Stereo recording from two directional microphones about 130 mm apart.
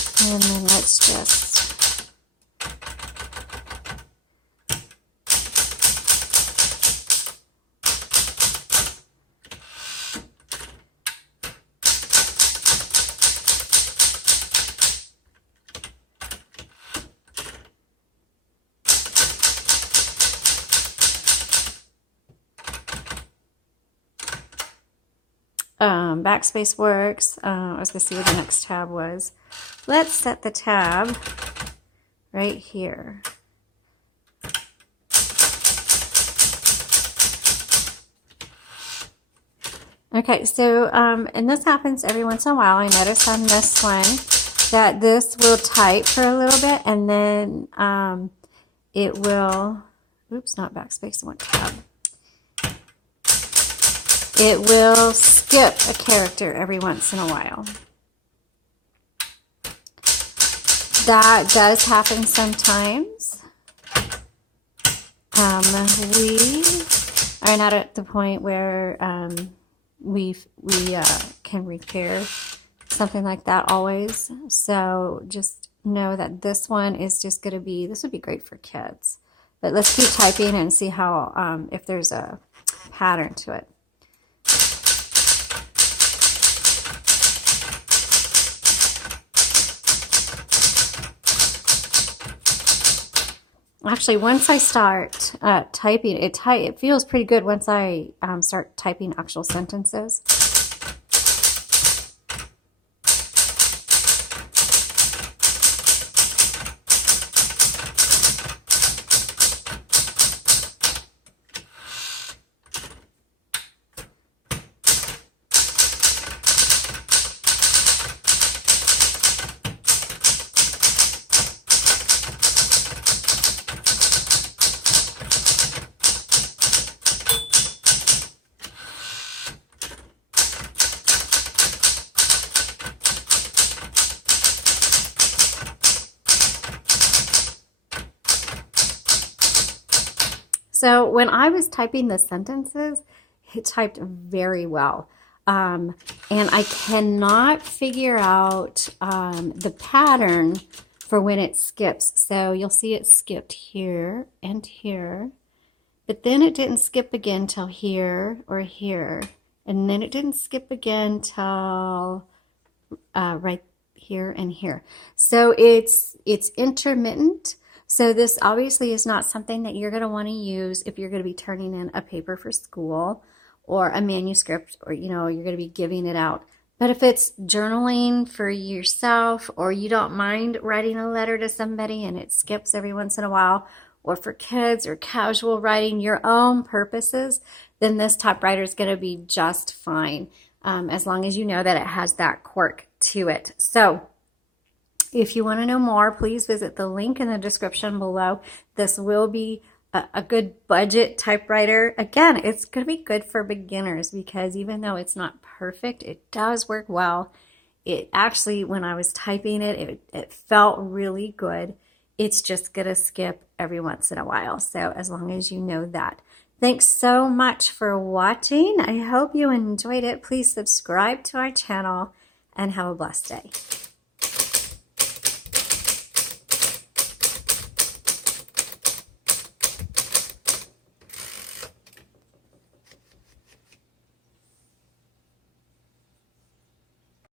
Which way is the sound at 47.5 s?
30° left (ahead or behind).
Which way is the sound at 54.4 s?
35° left (ahead or behind).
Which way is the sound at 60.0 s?
30° left (ahead or behind).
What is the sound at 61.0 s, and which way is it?
Speech, 30° left (ahead or behind).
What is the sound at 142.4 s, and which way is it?
Speech, 30° left (ahead or behind).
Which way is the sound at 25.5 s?
35° left (ahead or behind).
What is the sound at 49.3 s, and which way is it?
Speech, 35° left (ahead or behind).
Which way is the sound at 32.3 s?
30° left (ahead or behind).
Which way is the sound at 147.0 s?
45° left (ahead or behind).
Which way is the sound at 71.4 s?
30° left (ahead or behind).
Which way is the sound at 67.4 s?
35° left (ahead or behind).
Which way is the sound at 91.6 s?
5° left (ahead or behind).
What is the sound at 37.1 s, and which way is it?
Typewriter, 5° left (ahead or behind).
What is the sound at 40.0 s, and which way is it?
Speech, 35° left (ahead or behind).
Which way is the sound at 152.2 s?
40° left (ahead or behind).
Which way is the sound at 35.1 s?
Centre (ahead or behind).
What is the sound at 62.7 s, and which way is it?
Shuffling cards, 35° left (ahead or behind).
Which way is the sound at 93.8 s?
35° left (ahead or behind).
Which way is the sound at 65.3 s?
35° left (ahead or behind).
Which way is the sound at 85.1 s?
5° left (ahead or behind).